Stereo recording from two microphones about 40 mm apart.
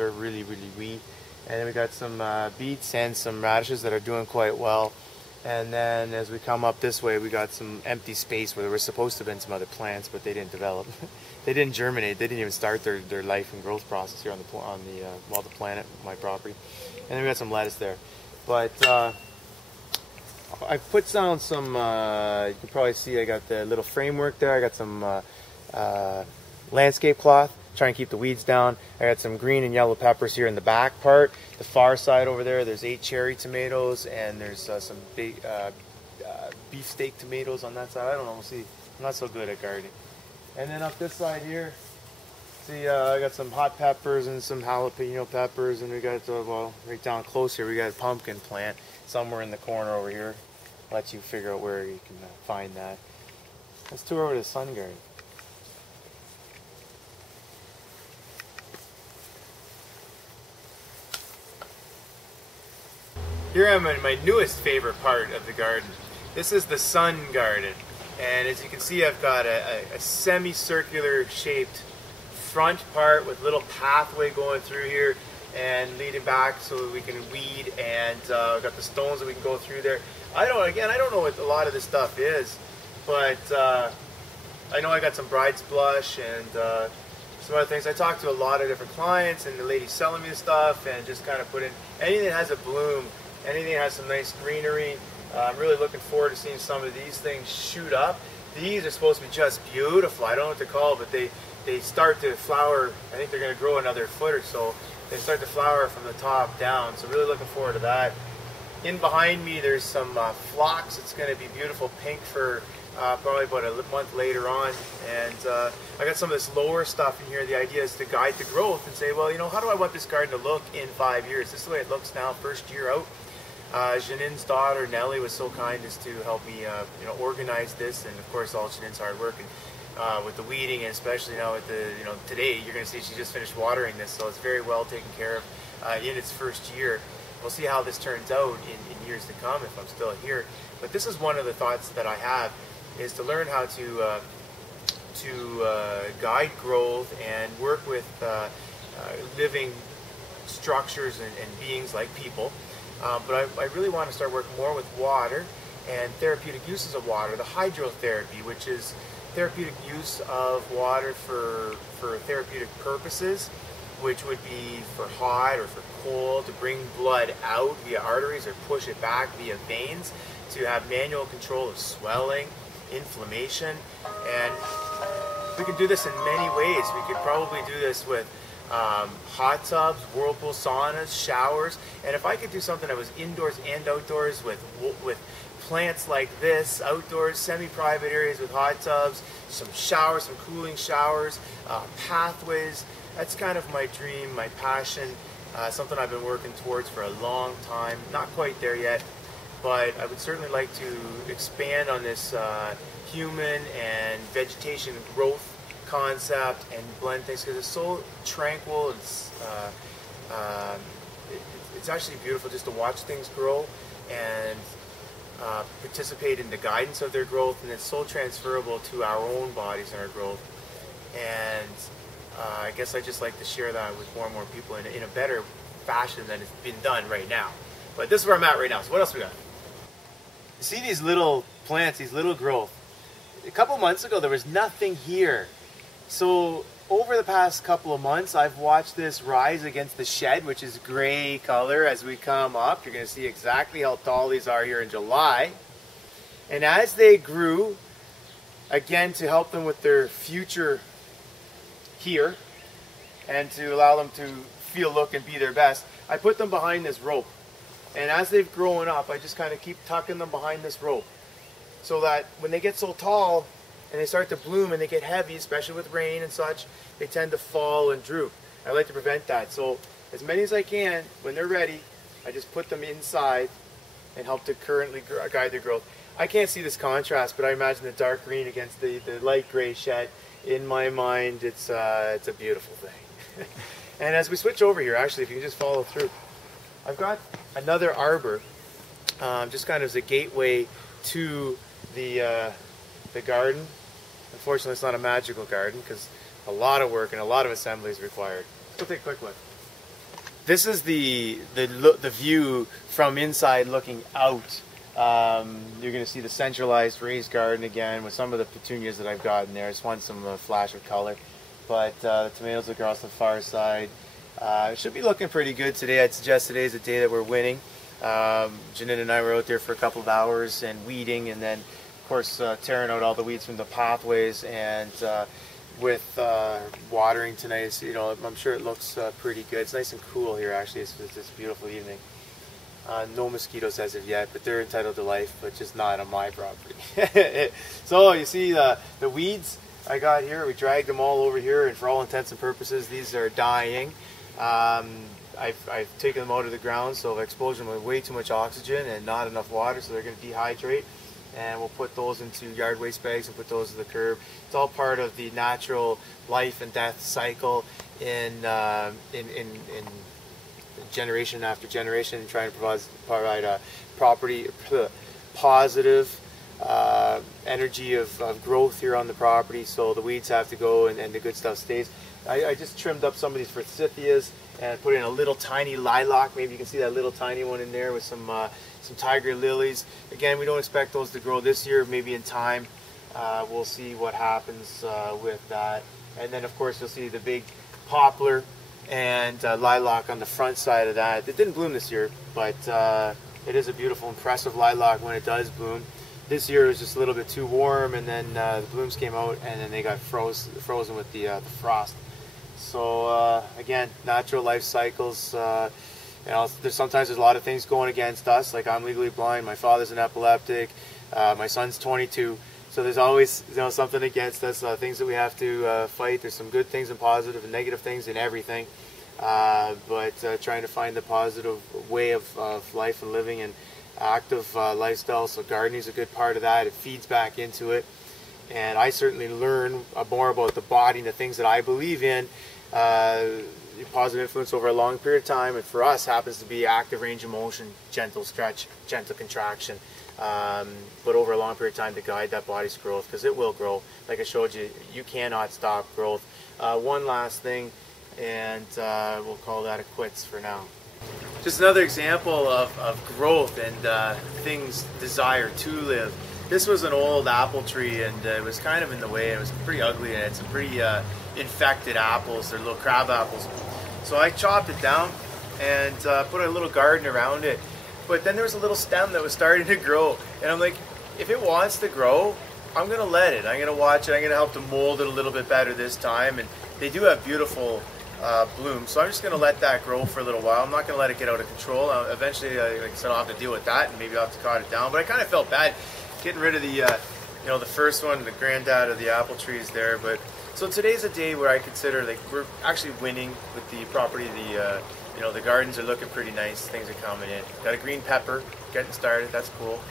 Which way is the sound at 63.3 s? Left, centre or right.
Centre.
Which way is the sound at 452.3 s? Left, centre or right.
Centre.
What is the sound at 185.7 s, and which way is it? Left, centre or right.
Speech, centre.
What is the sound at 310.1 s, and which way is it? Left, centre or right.
Speech, centre.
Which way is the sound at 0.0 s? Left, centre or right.
Centre.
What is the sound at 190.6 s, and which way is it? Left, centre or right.
Speech, centre.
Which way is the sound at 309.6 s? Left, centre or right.
Left.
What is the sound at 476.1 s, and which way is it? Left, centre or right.
Speech, centre.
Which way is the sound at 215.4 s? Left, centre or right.
Centre.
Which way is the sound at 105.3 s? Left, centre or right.
Centre.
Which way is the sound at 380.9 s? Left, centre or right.
Centre.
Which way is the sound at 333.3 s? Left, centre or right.
Centre.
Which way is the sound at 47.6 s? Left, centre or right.
Centre.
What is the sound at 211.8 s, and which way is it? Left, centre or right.
Speech, centre.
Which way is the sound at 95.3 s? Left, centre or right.
Centre.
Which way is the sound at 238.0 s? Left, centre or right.
Centre.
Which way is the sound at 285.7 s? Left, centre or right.
Centre.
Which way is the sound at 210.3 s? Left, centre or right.
Centre.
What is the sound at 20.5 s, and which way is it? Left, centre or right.
Speech, centre.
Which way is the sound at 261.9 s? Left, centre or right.
Centre.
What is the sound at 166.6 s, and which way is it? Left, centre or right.
Speech, centre.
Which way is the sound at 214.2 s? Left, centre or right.
Centre.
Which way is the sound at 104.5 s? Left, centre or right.
Right.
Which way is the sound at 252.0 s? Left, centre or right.
Centre.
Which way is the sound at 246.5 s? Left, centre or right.
Centre.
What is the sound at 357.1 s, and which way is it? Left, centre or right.
Speech, centre.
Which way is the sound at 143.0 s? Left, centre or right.
Centre.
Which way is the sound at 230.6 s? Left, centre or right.
Centre.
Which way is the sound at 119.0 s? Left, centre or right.
Centre.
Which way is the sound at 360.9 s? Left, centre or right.
Centre.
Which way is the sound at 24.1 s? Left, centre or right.
Left.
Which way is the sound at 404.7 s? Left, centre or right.
Centre.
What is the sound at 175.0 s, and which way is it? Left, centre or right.
Speech, centre.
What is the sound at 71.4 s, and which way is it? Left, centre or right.
Speech, centre.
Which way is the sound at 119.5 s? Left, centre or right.
Centre.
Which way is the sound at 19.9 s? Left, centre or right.
Centre.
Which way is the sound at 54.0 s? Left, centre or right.
Left.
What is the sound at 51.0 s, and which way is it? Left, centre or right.
Speech, left.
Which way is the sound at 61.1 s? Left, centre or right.
Centre.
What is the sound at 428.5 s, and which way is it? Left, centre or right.
Speech, centre.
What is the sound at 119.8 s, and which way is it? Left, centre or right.
Speech, centre.